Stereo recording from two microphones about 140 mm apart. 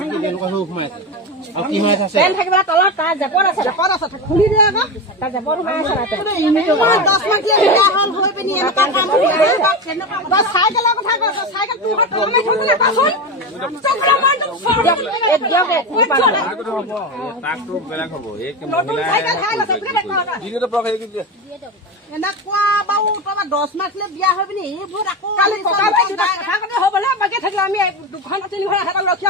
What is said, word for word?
দশ মাহ বিয়া হৈ পিনি এইবোৰ আকৌ দুখন তিনি ঘৰ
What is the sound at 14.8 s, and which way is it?
A woman's voice, 15° left (ahead or behind).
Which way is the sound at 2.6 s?
10° left (ahead or behind).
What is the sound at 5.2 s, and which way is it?
Speech, 15° left (ahead or behind).